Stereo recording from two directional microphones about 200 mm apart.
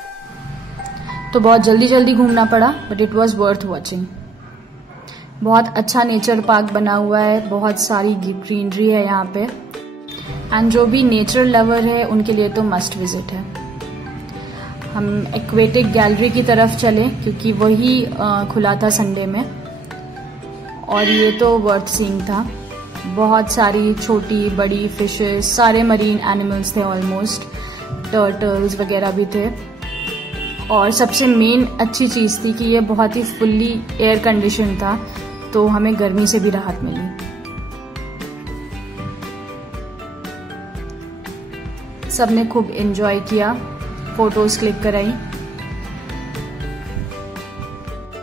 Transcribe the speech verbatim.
तो बहुत जल्दी जल्दी घूमना पड़ा, but it was worth watching. बहुत अच्छा नेचर पार्क बना हुआ है, बहुत सारी ग्रीनरी है यहाँ पे, एंड जो भी नेचर लवर है उनके लिए तो मस्ट विजिट है। हम एक्वेटिक गैलरी की तरफ चले क्योंकि वही खुला था संडे में, और ये तो वर्थ सीइंग था। बहुत सारी छोटी बड़ी फिशेस, सारे मरीन एनिमल्स थे ऑलमोस्ट, टर्टल्स वगैरह भी थे। और सबसे मेन अच्छी चीज़ थी कि ये बहुत ही फुल्ली एयर कंडीशन था, तो हमें गर्मी से भी राहत मिली। सबने खूब एंजॉय किया, फोटोज क्लिक कराई।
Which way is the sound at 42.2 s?
15° right (ahead or behind).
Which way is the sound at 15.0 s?
20° right (ahead or behind).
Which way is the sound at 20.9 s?
20° right (ahead or behind).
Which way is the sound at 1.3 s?
25° right (ahead or behind).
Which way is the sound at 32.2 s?
20° right (ahead or behind).